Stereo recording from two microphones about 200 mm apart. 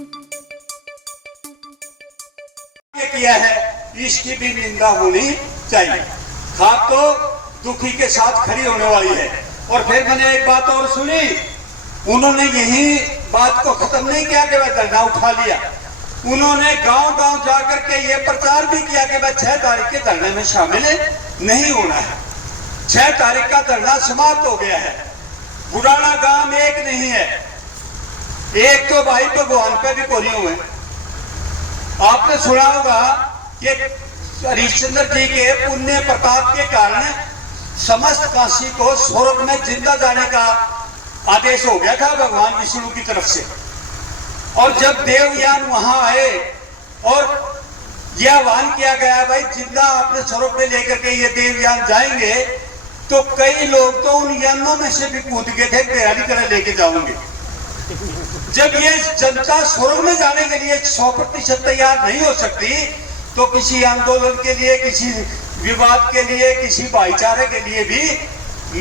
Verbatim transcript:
किया है इसकी भी निंदा होनी चाहिए। खाक तो दुखी के साथ खड़ी होने वाली है। और फिर मैंने एक बात और सुनी, उन्होंने यही बात को खत्म नहीं किया कि वह धरना उठा लिया, उन्होंने गांव गांव जाकर के ये प्रचार भी किया कि वह छह तारीख के धरने में शामिल नहीं होना है। छह तारीख का धरना समाप्त हो गया है। बुढ़ाना गांव एक नहीं है, एक तो भाई भगवान पे भी कोरी हुए। आपने सुना होगा कि हरिश्चंद्र जी के पुण्य प्रताप के कारण समस्त काशी को स्वर्ग में जिंदा जाने का आदेश हो गया था भगवान विष्णु की तरफ से। और जब देवयान वहां आए और यह आह्वान किया गया भाई जिंदा अपने स्वर्ग में लेकर के ये देवयान जाएंगे, तो कई लोग तो उन यानों में से भी कूद गए थे, तैयारी तरह लेके जाऊंगे। जब ये जनता स्वर्ग में जाने के लिए सौ प्रतिशत तैयार नहीं हो सकती, तो किसी आंदोलन के लिए, किसी विवाद के लिए, किसी भाईचारे के लिए भी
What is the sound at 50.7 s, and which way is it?
A man's voice, 50° right (ahead or behind).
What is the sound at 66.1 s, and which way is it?
A man's voice, 50° right (ahead or behind).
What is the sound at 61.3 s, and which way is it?
A man's voice, 50° right (ahead or behind).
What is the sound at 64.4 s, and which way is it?
A man's voice, 50° right (ahead or behind).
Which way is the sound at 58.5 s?
50° right (ahead or behind).